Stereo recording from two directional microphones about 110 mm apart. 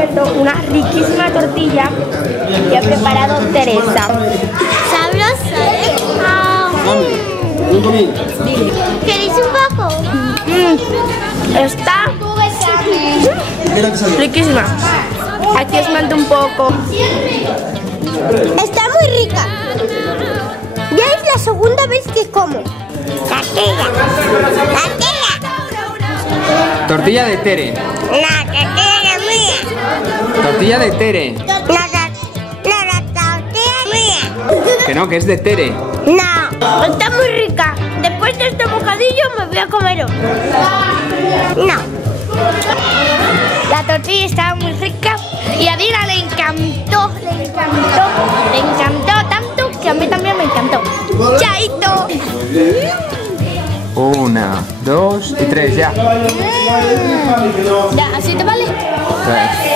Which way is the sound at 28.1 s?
5° right (ahead or behind).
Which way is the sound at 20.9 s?
20° right (ahead or behind).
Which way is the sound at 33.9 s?
5° right (ahead or behind).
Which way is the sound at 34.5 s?
20° right (ahead or behind).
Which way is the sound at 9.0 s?
Centre (ahead or behind).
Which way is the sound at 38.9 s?
15° left (ahead or behind).